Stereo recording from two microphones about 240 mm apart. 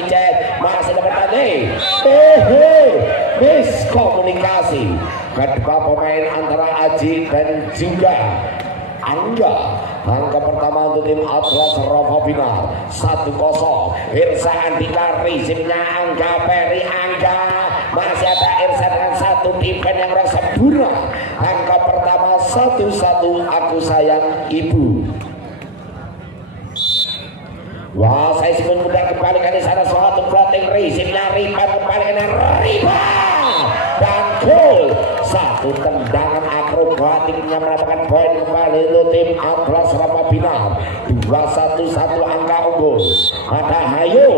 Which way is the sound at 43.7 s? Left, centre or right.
Left.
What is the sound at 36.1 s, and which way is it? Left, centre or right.
A man's voice, left.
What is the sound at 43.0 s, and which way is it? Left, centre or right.
A man's voice, centre.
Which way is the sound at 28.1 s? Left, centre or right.
Left.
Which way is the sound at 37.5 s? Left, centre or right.
Left.